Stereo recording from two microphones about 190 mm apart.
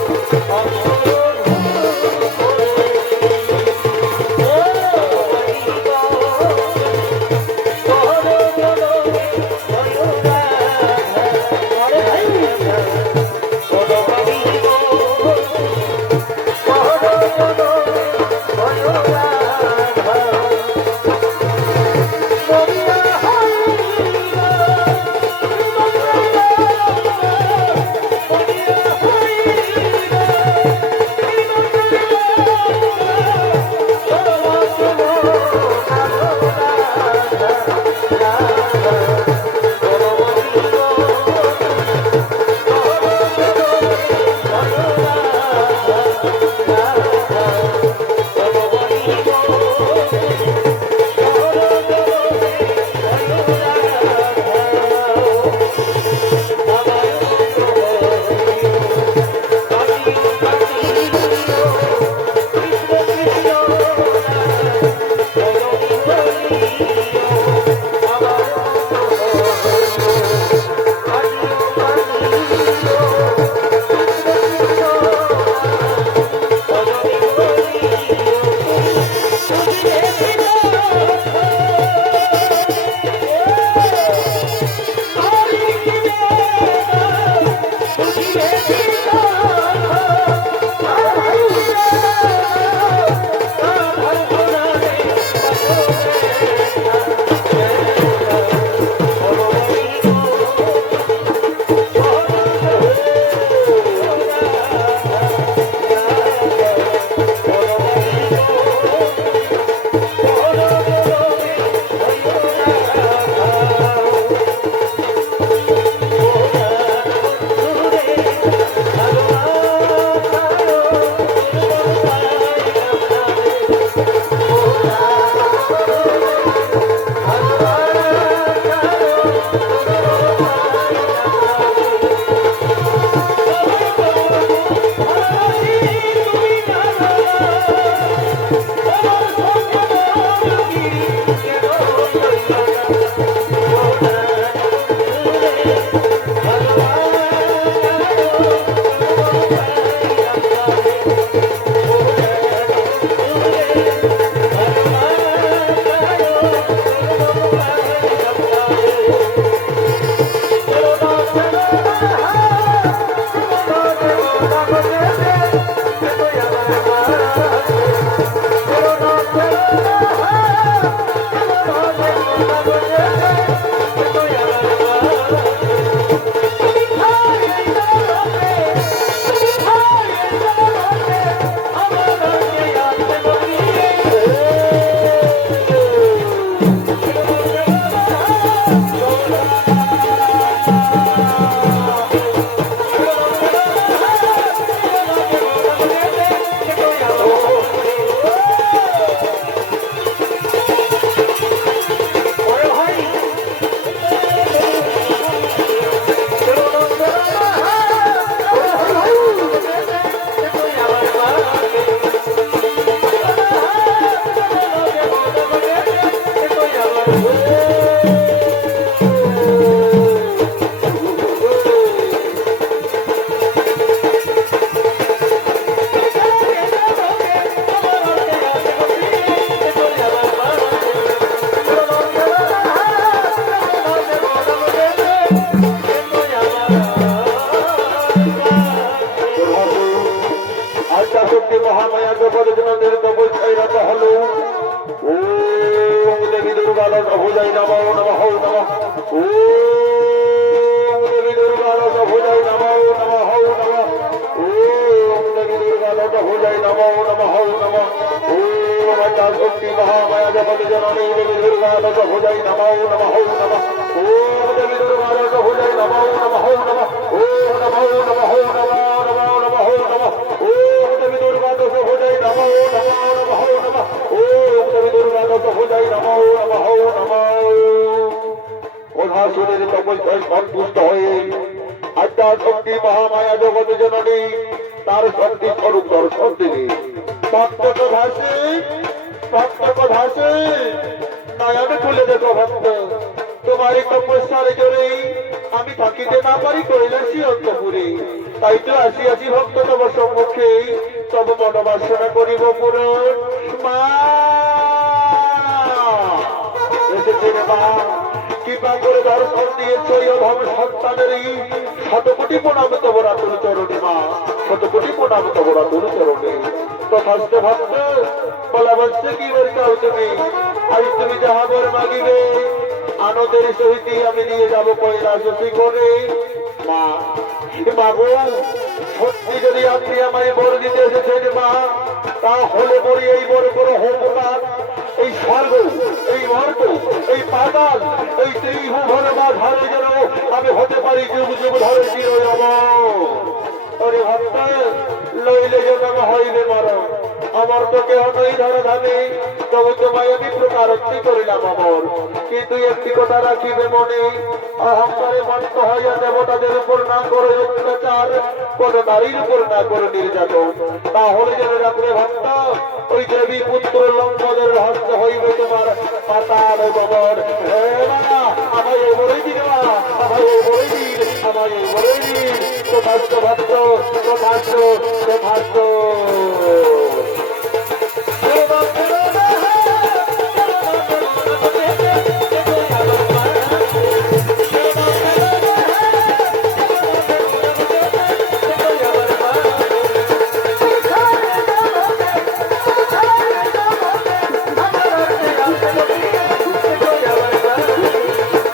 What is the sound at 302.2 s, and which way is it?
Music, 35° left (ahead or behind).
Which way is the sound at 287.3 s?
35° left (ahead or behind).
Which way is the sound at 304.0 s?
35° left (ahead or behind).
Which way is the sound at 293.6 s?
35° left (ahead or behind).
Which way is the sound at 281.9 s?
40° left (ahead or behind).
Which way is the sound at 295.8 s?
40° left (ahead or behind).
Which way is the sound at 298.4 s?
40° left (ahead or behind).